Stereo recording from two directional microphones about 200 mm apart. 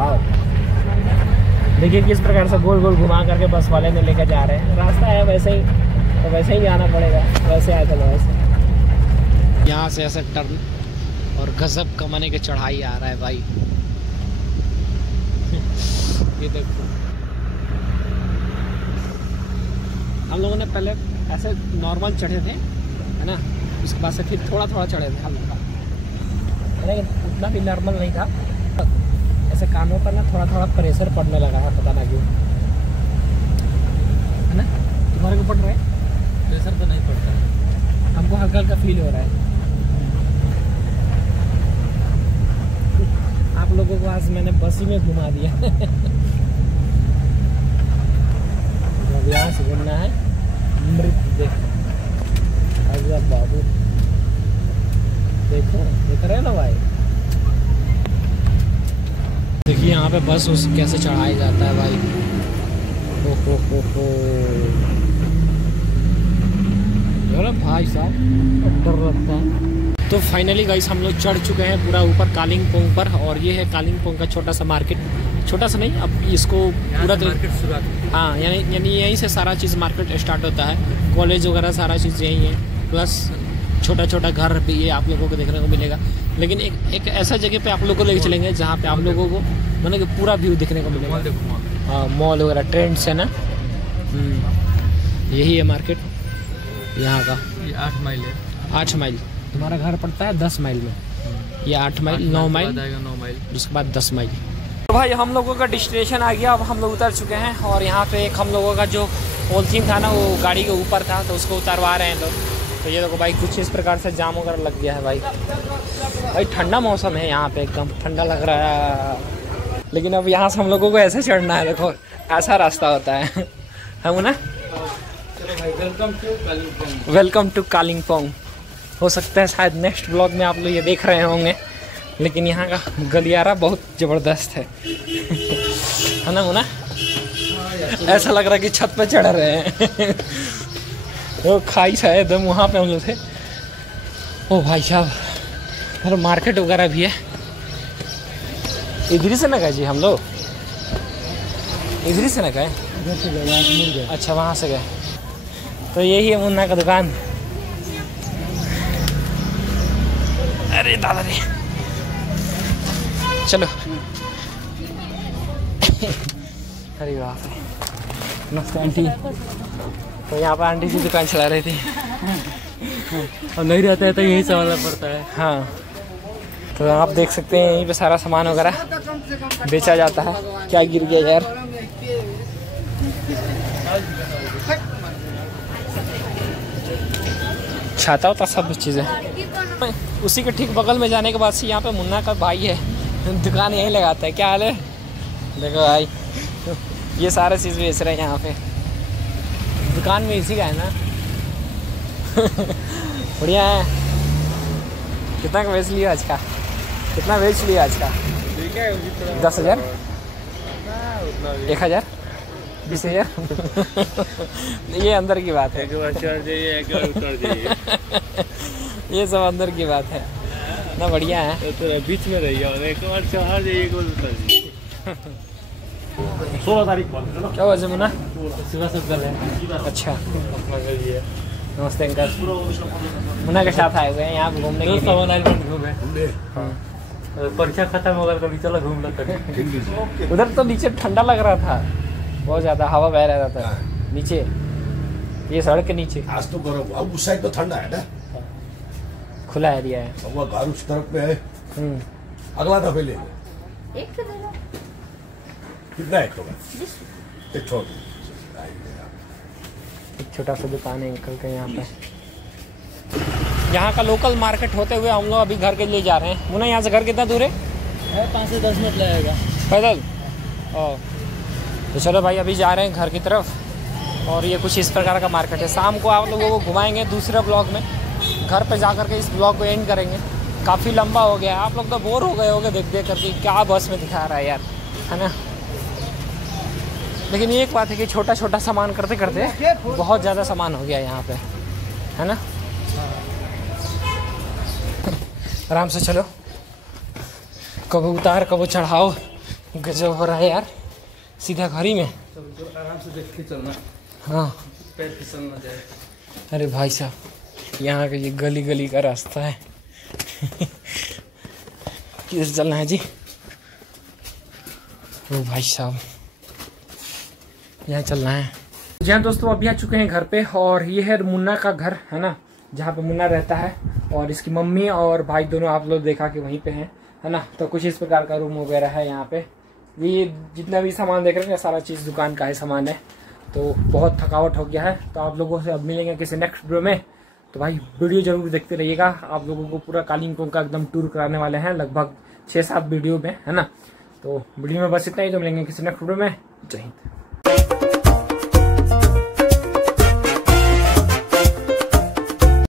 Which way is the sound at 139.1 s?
20° right (ahead or behind).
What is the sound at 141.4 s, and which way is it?
Speech, 20° right (ahead or behind).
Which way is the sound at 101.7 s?
30° left (ahead or behind).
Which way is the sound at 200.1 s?
5° left (ahead or behind).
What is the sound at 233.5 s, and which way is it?
Speech, 5° left (ahead or behind).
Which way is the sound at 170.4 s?
10° left (ahead or behind).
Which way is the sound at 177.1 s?
20° right (ahead or behind).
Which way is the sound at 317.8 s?
10° right (ahead or behind).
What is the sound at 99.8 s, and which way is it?
Speech, 15° left (ahead or behind).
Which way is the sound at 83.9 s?
25° left (ahead or behind).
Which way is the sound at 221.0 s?
5° right (ahead or behind).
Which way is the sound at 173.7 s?
10° left (ahead or behind).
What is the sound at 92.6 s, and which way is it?
Speech, 15° right (ahead or behind).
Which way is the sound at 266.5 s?
10° right (ahead or behind).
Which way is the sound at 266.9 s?
Centre (ahead or behind).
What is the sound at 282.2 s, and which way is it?
Speech, 10° left (ahead or behind).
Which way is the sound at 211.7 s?
5° right (ahead or behind).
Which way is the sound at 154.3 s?
10° left (ahead or behind).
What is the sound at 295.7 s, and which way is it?
Speech, 10° right (ahead or behind).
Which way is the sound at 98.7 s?
30° left (ahead or behind).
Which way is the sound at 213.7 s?
5° left (ahead or behind).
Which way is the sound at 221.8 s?
30° right (ahead or behind).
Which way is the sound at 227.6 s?
Centre (ahead or behind).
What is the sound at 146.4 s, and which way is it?
Speech, 5° left (ahead or behind).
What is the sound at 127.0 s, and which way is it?
A man's voice, centre (ahead or behind).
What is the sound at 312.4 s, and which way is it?
Speech, 10° right (ahead or behind).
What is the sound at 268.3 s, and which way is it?
Speech, 40° right (ahead or behind).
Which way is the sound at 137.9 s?
Centre (ahead or behind).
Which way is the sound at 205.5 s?
Centre (ahead or behind).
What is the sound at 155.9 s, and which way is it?
Speech, 5° left (ahead or behind).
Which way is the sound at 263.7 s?
5° left (ahead or behind).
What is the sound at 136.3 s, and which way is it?
Speech, 5° left (ahead or behind).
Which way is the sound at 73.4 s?
25° left (ahead or behind).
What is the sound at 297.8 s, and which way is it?
Speech, centre (ahead or behind).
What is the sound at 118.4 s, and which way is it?
Speech, 5° left (ahead or behind).